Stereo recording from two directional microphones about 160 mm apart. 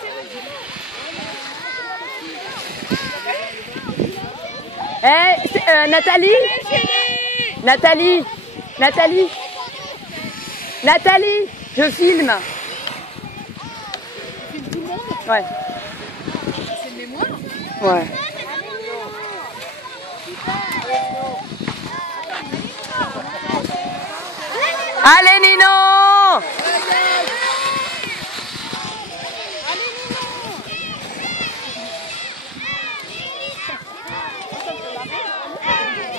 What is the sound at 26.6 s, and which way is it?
Run, 60° left (ahead or behind).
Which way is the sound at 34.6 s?
45° left (ahead or behind).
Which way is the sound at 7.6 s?
15° left (ahead or behind).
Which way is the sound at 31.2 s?
50° left (ahead or behind).